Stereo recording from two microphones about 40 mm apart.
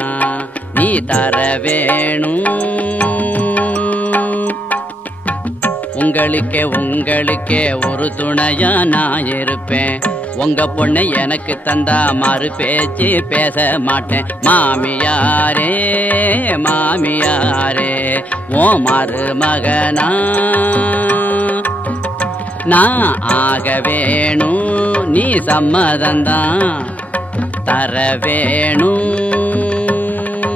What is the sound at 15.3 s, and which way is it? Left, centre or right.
Music, left.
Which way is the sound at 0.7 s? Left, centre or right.
Left.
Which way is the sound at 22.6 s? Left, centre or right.
Left.